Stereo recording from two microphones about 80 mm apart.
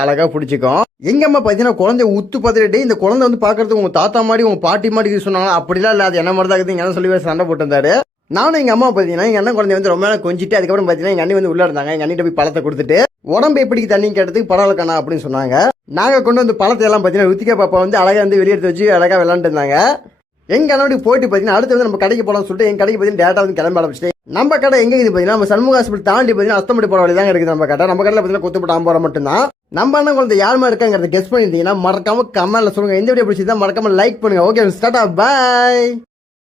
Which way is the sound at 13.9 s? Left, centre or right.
Left.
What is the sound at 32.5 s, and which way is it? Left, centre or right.
Speech, left.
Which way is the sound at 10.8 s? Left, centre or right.
Left.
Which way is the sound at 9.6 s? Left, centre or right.
Left.